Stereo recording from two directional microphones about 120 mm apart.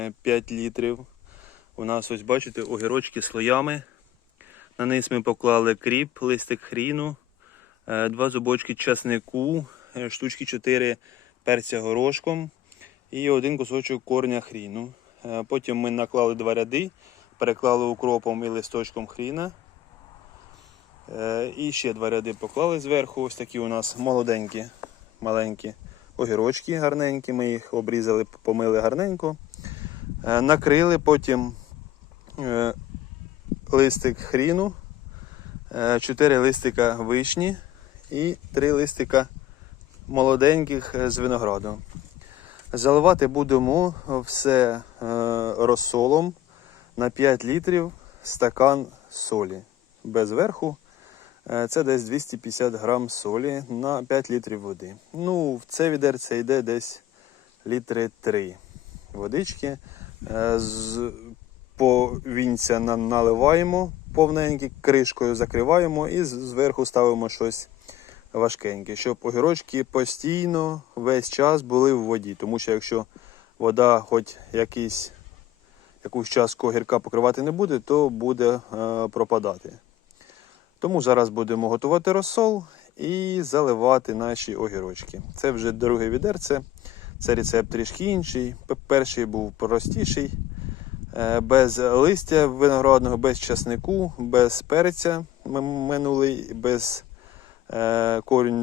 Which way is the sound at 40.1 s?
40° right (ahead or behind).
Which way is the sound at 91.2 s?
40° right (ahead or behind).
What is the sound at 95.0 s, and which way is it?
Mantra, 25° right (ahead or behind).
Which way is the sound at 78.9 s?
25° right (ahead or behind).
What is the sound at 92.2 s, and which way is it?
Speech, 45° right (ahead or behind).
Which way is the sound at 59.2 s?
30° right (ahead or behind).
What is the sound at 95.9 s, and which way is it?
Speech, 25° right (ahead or behind).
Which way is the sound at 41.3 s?
25° right (ahead or behind).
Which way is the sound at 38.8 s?
40° right (ahead or behind).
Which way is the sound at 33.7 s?
20° right (ahead or behind).